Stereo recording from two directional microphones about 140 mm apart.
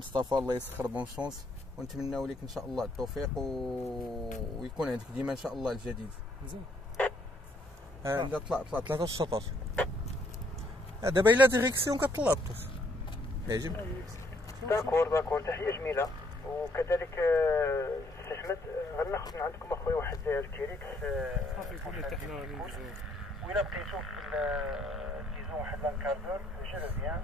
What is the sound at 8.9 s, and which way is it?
Speech, 25° right (ahead or behind).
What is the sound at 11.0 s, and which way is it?
Speech, 20° right (ahead or behind).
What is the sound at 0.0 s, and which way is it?
Speech, 30° right (ahead or behind).